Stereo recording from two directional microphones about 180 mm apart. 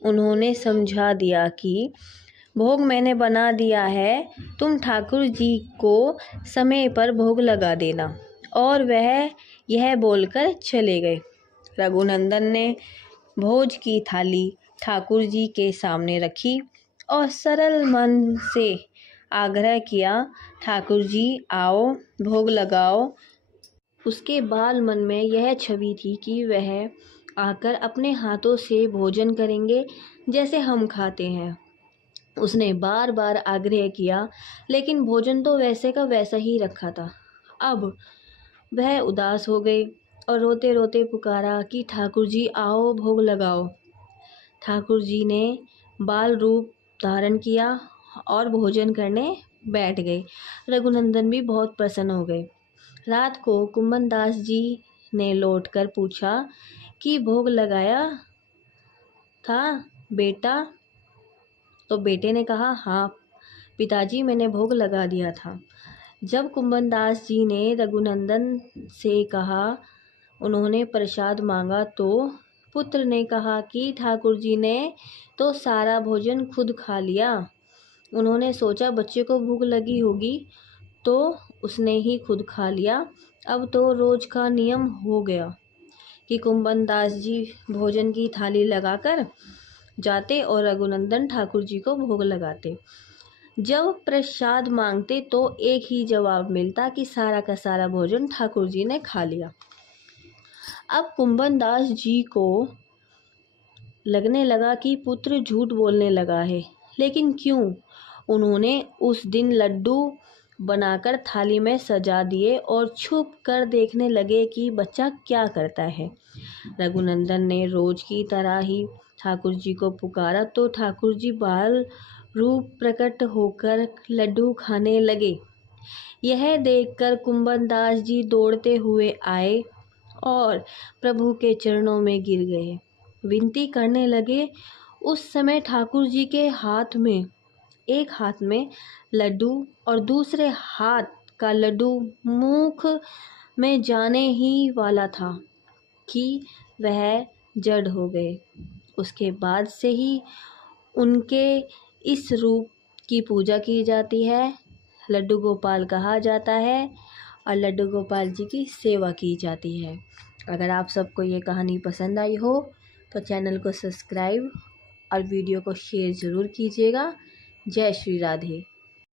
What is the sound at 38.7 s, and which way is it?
A woman's voice, 45° left (ahead or behind).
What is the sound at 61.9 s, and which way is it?
Speech, 45° left (ahead or behind).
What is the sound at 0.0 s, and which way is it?
Speech, centre (ahead or behind).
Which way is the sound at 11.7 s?
20° left (ahead or behind).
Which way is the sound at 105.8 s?
50° left (ahead or behind).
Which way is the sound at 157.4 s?
40° left (ahead or behind).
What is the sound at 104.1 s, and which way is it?
A woman's voice, 50° left (ahead or behind).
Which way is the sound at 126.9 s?
50° left (ahead or behind).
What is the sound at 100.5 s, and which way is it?
A woman's voice, 45° left (ahead or behind).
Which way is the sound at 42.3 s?
50° left (ahead or behind).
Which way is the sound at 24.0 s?
50° left (ahead or behind).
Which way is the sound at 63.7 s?
45° left (ahead or behind).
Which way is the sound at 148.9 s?
50° left (ahead or behind).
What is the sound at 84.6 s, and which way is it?
A woman's voice, 45° left (ahead or behind).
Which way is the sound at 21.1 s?
15° left (ahead or behind).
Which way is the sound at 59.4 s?
50° left (ahead or behind).